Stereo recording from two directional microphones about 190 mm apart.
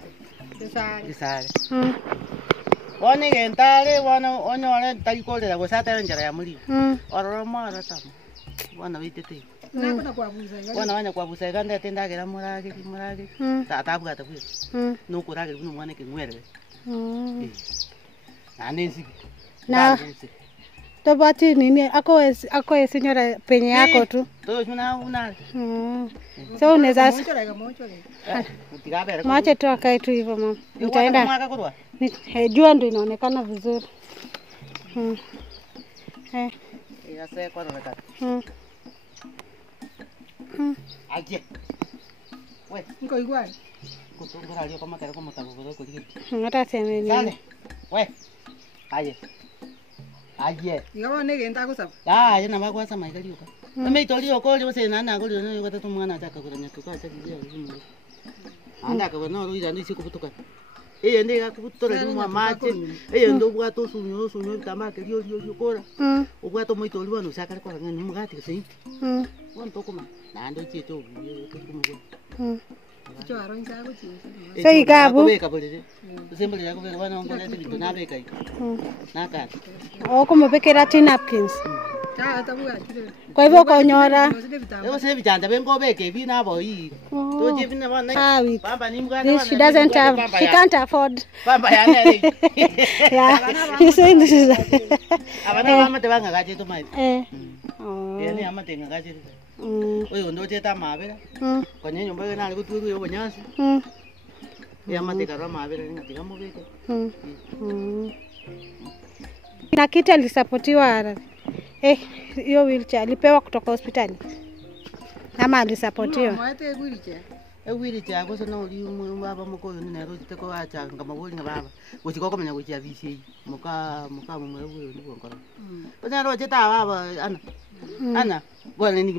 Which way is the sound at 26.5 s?
Centre (ahead or behind).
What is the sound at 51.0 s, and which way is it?
Speech, 45° left (ahead or behind).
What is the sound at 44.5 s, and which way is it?
Speech, 30° left (ahead or behind).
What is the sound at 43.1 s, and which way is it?
Speech, 50° left (ahead or behind).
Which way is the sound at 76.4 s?
35° left (ahead or behind).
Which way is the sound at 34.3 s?
5° left (ahead or behind).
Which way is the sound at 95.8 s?
15° right (ahead or behind).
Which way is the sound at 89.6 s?
10° left (ahead or behind).